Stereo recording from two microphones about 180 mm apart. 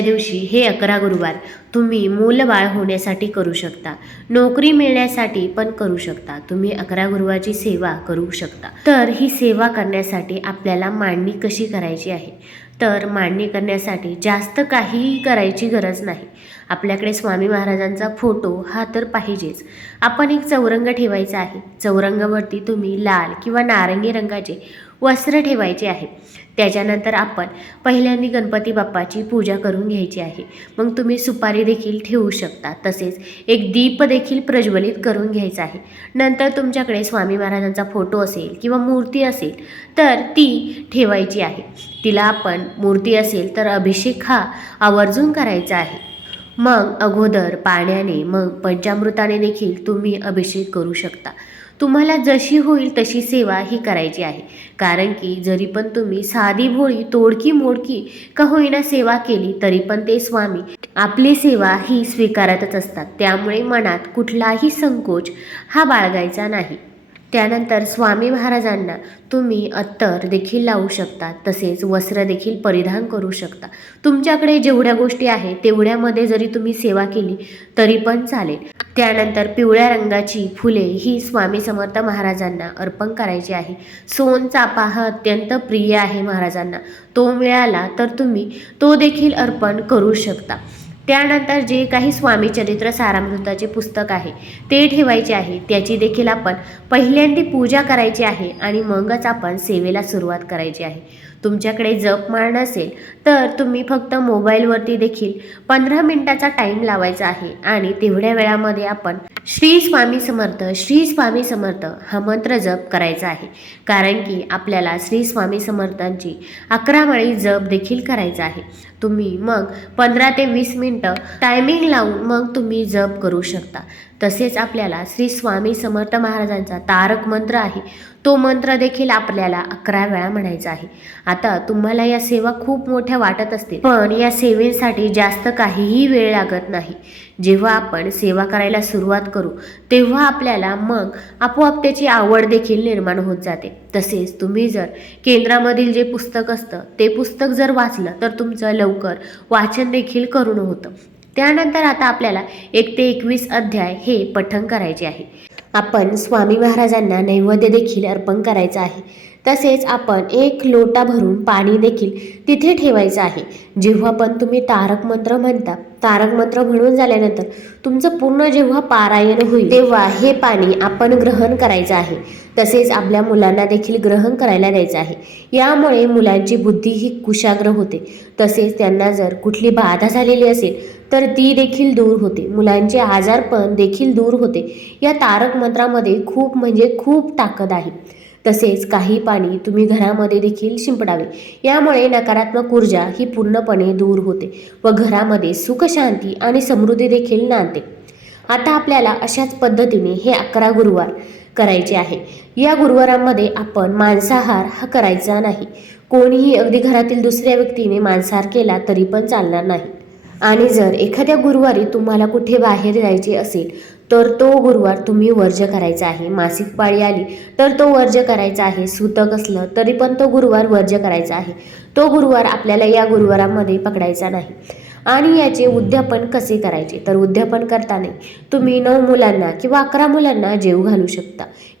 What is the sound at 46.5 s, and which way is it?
A woman's voice, 10° right (ahead or behind).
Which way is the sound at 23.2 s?
10° right (ahead or behind).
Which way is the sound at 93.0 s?
10° right (ahead or behind).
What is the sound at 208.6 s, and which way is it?
A woman's voice, 20° right (ahead or behind).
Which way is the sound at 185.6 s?
20° right (ahead or behind).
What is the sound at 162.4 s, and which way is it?
A woman's voice, 20° right (ahead or behind).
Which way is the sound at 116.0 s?
10° right (ahead or behind).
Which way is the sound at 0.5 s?
10° left (ahead or behind).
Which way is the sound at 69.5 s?
10° right (ahead or behind).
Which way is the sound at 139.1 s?
10° right (ahead or behind).